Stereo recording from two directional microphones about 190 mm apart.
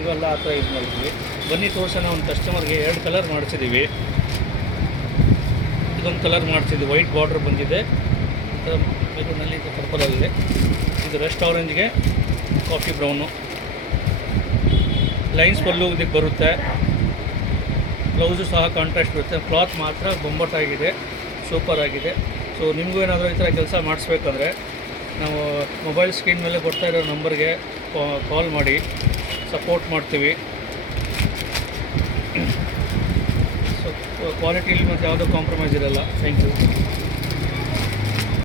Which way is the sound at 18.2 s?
25° right (ahead or behind).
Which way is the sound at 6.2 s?
30° right (ahead or behind).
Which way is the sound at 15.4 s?
25° right (ahead or behind).